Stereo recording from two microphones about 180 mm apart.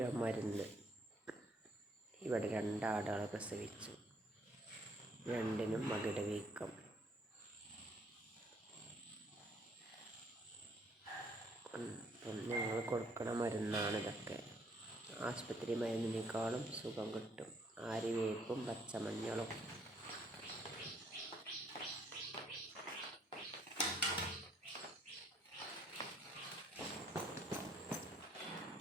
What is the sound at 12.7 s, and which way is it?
Speech, 15° right (ahead or behind).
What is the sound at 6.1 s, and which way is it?
Speech, 5° right (ahead or behind).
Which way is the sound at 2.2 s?
10° right (ahead or behind).